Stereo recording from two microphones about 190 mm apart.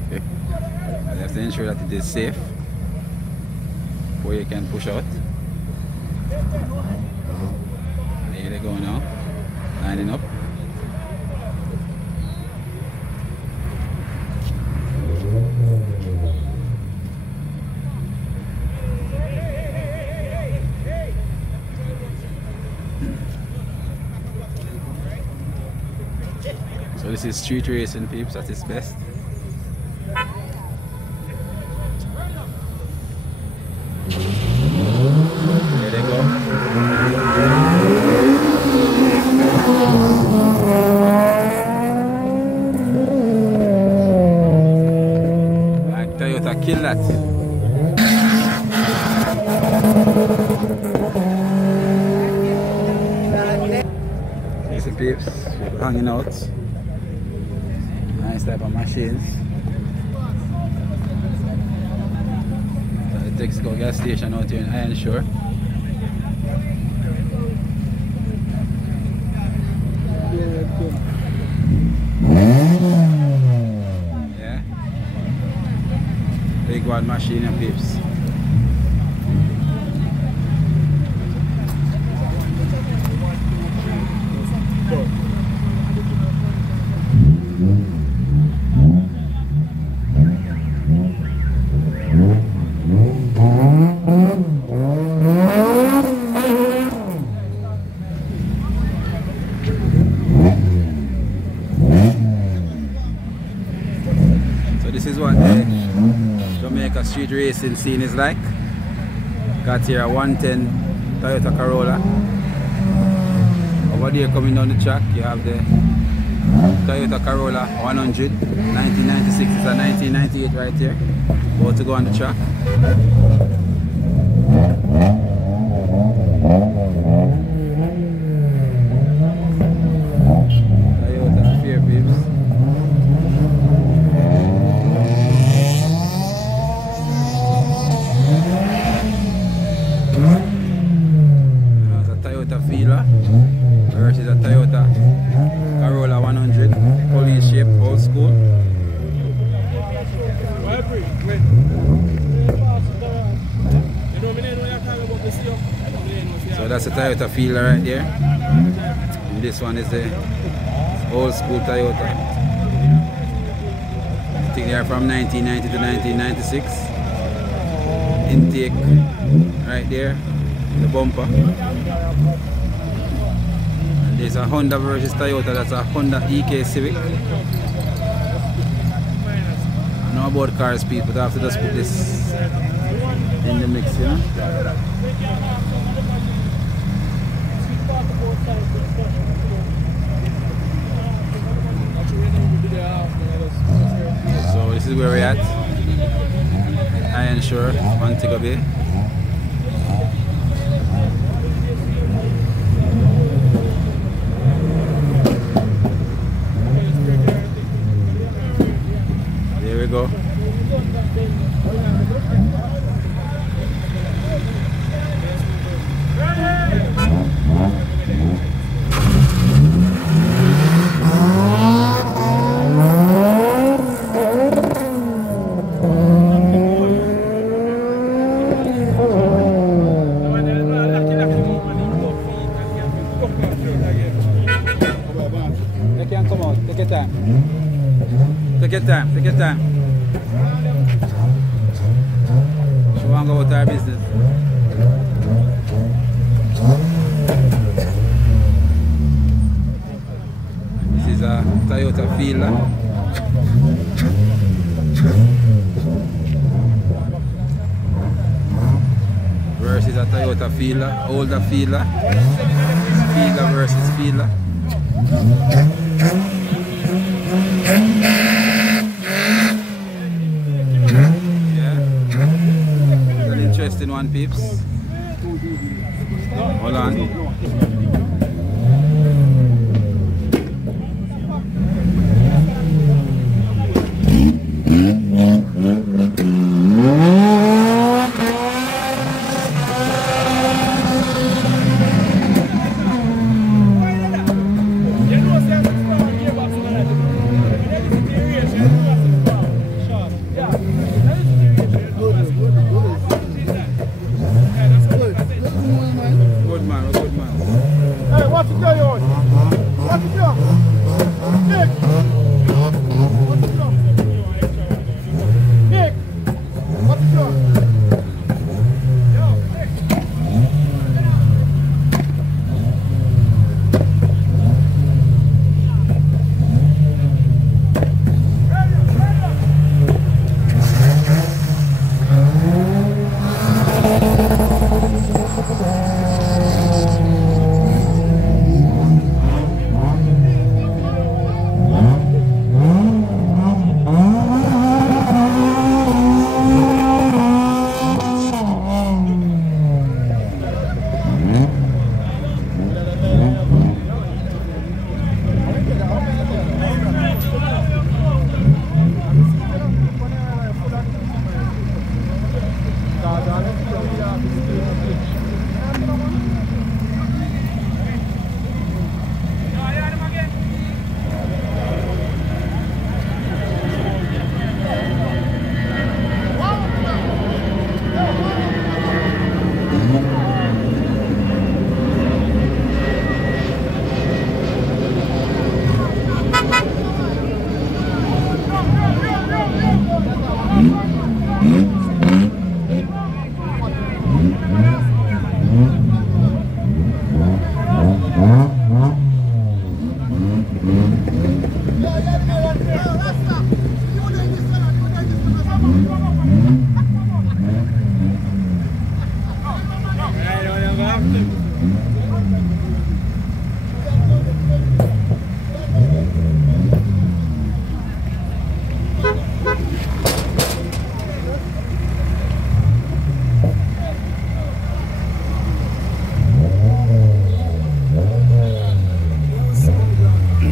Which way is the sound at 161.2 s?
Centre (ahead or behind).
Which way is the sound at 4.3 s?
5° right (ahead or behind).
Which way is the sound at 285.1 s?
30° left (ahead or behind).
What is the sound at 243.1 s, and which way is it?
Speech, centre (ahead or behind).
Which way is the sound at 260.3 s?
5° left (ahead or behind).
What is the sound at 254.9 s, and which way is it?
Vehicle, centre (ahead or behind).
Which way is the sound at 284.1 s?
45° left (ahead or behind).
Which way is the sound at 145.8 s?
Centre (ahead or behind).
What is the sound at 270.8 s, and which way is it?
Vehicle, centre (ahead or behind).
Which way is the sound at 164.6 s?
Centre (ahead or behind).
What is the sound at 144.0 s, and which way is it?
A man's voice, centre (ahead or behind).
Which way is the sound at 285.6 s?
5° left (ahead or behind).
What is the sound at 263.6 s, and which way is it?
Speech, 5° left (ahead or behind).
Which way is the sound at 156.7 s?
Centre (ahead or behind).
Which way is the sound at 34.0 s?
35° right (ahead or behind).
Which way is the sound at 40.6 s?
Centre (ahead or behind).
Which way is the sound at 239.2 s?
5° left (ahead or behind).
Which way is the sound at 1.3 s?
5° right (ahead or behind).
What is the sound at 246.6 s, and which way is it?
Vehicle, 20° right (ahead or behind).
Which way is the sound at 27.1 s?
Centre (ahead or behind).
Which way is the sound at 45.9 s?
5° left (ahead or behind).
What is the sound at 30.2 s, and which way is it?
Vehicle, 10° right (ahead or behind).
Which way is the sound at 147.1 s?
10° left (ahead or behind).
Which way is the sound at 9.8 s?
5° right (ahead or behind).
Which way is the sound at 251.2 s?
Centre (ahead or behind).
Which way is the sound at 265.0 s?
20° right (ahead or behind).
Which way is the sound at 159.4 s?
Centre (ahead or behind).